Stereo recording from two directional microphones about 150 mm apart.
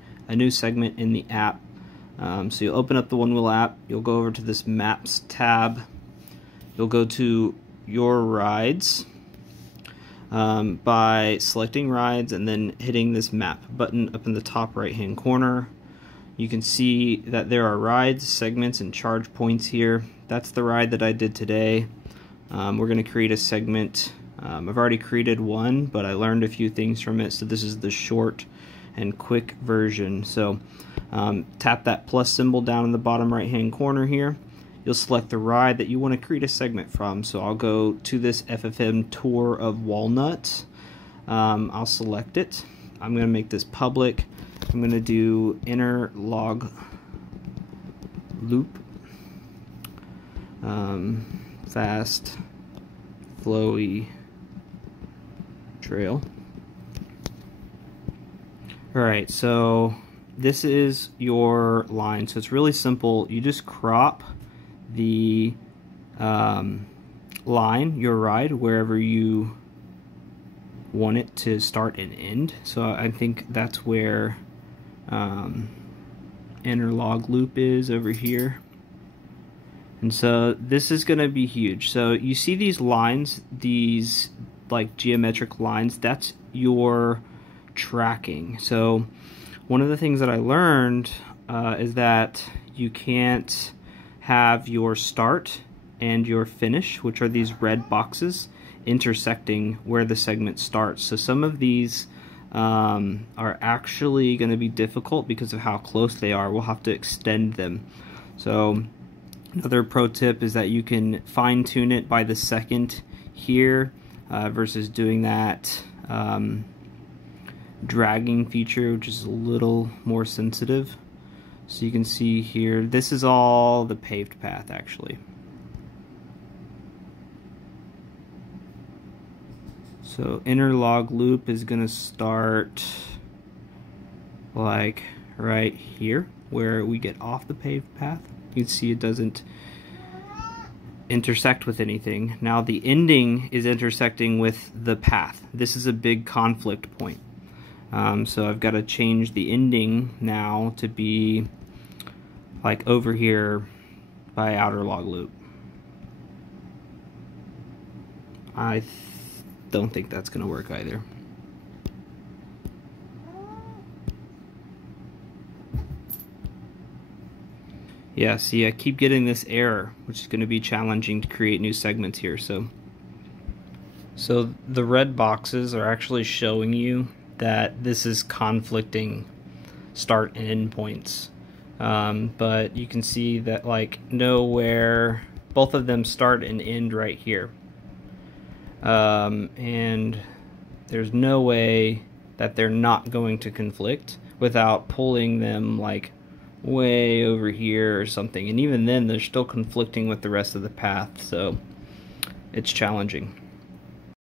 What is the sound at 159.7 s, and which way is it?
Speech, 25° left (ahead or behind).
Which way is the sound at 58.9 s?
15° left (ahead or behind).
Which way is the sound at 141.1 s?
15° left (ahead or behind).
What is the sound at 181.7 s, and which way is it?
Speech, 10° left (ahead or behind).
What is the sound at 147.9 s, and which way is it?
Speech, 20° left (ahead or behind).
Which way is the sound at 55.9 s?
10° left (ahead or behind).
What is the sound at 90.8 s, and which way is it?
Speech, 10° left (ahead or behind).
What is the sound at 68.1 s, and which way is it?
Speech, 25° left (ahead or behind).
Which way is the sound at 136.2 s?
20° left (ahead or behind).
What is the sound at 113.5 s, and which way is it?
Speech, 20° left (ahead or behind).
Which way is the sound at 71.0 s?
20° left (ahead or behind).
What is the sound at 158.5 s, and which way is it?
Speech, 15° left (ahead or behind).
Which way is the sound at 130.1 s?
15° left (ahead or behind).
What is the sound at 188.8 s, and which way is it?
Speech, 15° left (ahead or behind).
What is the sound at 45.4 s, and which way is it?
Speech, 15° left (ahead or behind).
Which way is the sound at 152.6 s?
20° left (ahead or behind).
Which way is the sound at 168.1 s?
10° left (ahead or behind).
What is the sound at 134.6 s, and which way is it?
Speech, 20° left (ahead or behind).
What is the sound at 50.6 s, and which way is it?
Speech, 15° left (ahead or behind).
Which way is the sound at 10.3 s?
Centre (ahead or behind).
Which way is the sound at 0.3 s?
5° left (ahead or behind).